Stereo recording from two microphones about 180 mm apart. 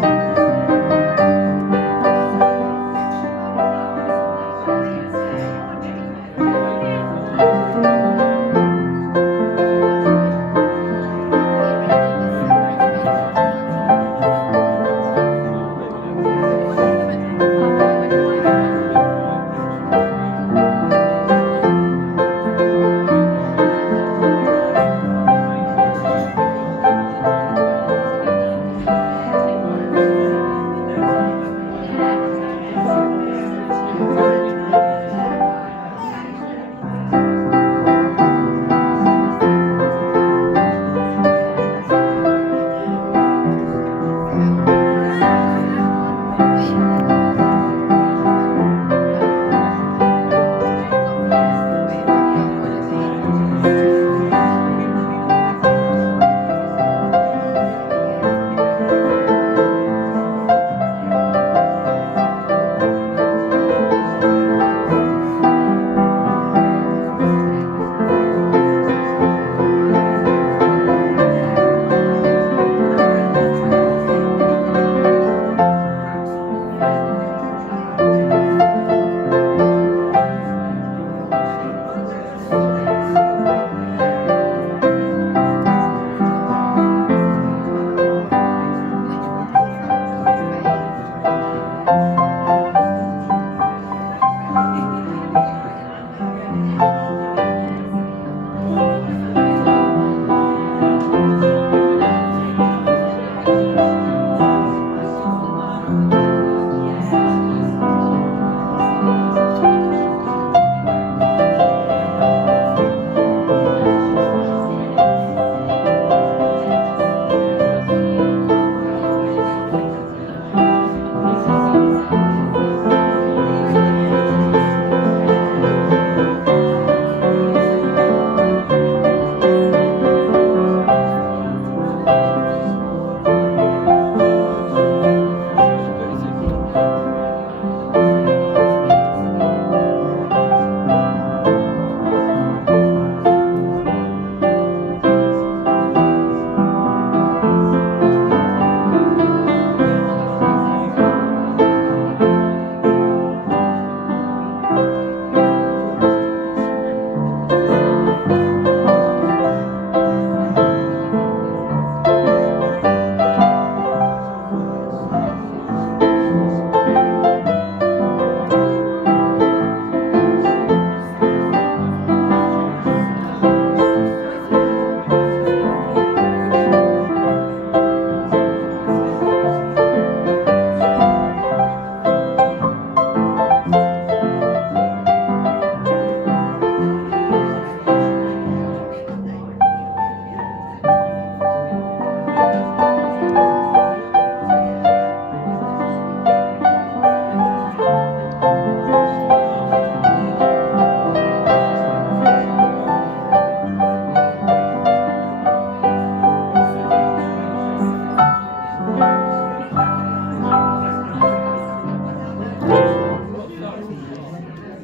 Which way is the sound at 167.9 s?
40° right (ahead or behind).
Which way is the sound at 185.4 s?
45° right (ahead or behind).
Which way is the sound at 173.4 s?
40° right (ahead or behind).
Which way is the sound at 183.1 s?
45° right (ahead or behind).